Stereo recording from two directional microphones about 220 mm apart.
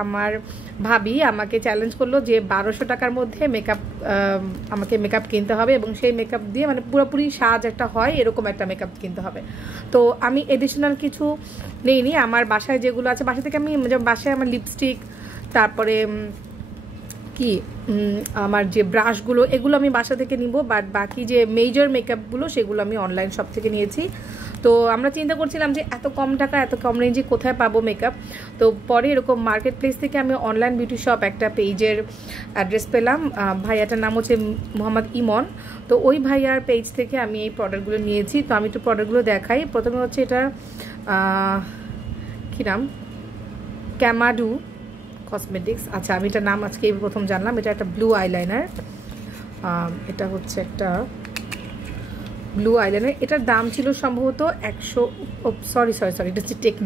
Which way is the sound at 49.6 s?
10° right (ahead or behind).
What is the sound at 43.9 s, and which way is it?
A woman's voice, 5° right (ahead or behind).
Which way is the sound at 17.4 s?
10° right (ahead or behind).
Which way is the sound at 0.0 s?
5° right (ahead or behind).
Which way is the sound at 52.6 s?
10° right (ahead or behind).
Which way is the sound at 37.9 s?
10° right (ahead or behind).